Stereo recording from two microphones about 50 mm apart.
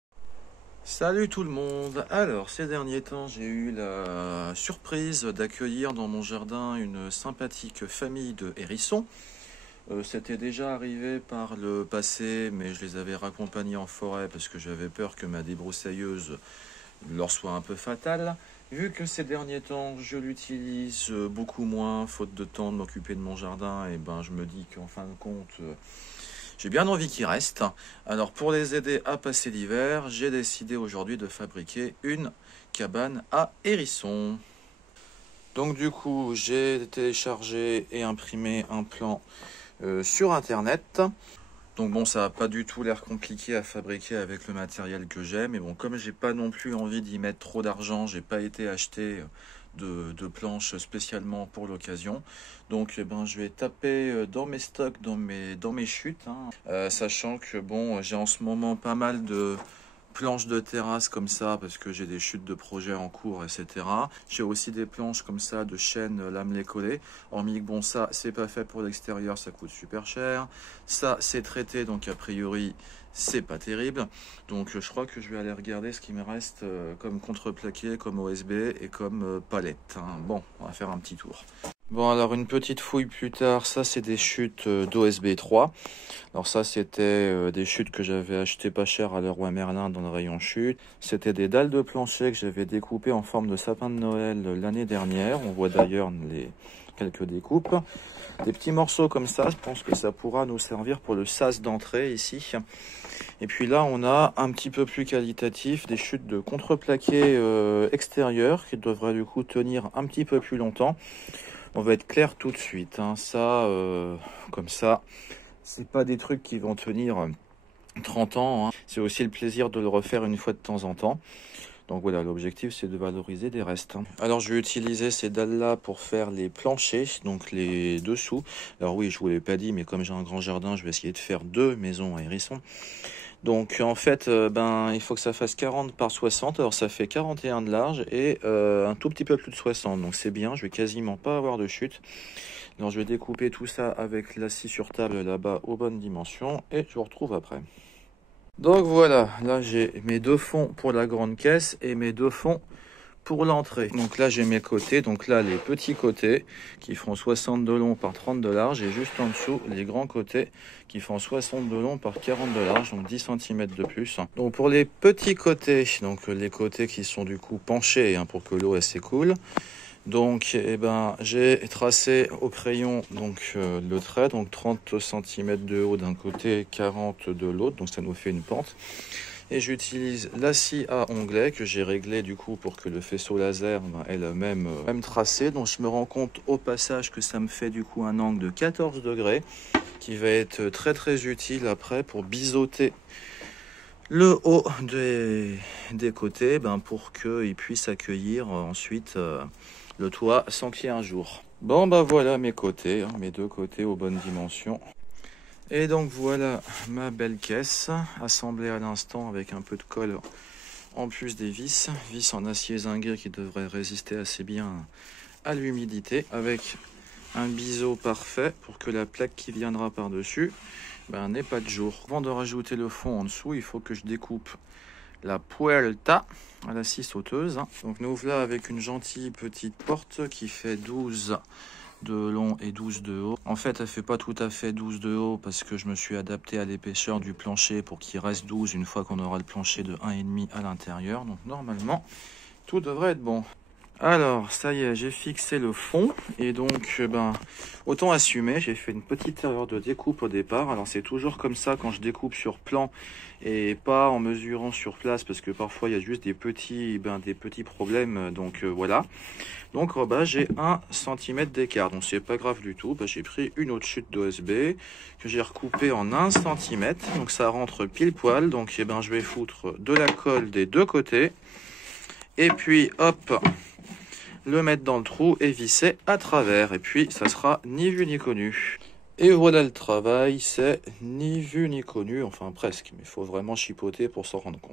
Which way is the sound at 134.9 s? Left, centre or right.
Left.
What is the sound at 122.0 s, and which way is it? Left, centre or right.
Speech, left.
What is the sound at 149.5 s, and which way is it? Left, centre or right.
Speech, left.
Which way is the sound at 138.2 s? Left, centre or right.
Left.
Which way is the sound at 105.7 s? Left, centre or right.
Centre.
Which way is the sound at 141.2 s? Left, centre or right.
Centre.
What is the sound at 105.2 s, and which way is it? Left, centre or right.
Speech, centre.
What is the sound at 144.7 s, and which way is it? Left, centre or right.
Speech, left.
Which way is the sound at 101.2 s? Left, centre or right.
Left.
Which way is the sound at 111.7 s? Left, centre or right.
Left.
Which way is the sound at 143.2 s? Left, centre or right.
Left.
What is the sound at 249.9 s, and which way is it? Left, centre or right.
Speech, left.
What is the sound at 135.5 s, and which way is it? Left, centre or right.
Speech, left.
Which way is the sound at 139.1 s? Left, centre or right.
Centre.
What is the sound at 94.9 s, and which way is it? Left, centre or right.
Speech, left.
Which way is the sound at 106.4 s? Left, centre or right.
Left.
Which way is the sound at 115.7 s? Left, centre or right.
Left.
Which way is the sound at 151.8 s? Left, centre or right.
Centre.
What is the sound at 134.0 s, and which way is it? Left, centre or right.
Speech, left.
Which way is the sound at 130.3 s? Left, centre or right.
Centre.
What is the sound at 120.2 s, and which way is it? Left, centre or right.
Speech, left.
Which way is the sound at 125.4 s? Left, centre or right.
Left.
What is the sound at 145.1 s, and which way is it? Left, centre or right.
Speech, left.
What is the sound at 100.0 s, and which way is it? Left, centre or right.
Speech, left.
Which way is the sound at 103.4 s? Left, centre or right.
Left.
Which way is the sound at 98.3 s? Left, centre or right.
Left.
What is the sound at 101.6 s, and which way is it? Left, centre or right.
Speech, centre.